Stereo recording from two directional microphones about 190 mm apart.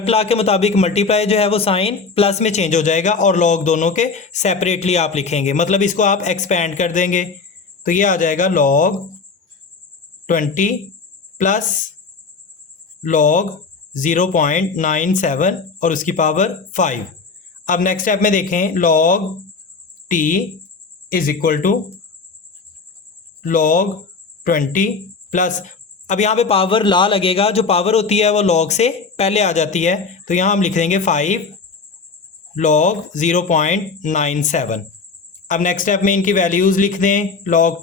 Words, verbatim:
Law के मुताबिक multiply जो है वो साइन प्लस में चेंज हो जाएगा और लॉग दोनों के सेपरेटली आप लिखेंगे, मतलब इसको आप एक्सपेंड कर देंगे तो ये आ जाएगा log twenty plus log zero point nine seven और उसकी पावर फाइव। अब नेक्स्ट स्टेप में देखें, log T is equal to log twenty plus, अब यहाँ पे पावर ला लगेगा, जो पावर होती है वो लॉग से पहले आ जाती है, तो यहाँ हम लिख देंगे five log zero point nine seven. अब नेक्स्ट स्टेप में इनकी वैल्यूज़ लिख दें, लॉग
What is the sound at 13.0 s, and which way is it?
Speech, 45° left (ahead or behind).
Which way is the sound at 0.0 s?
30° left (ahead or behind).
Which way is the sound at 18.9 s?
45° left (ahead or behind).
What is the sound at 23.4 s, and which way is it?
A man's voice, 45° left (ahead or behind).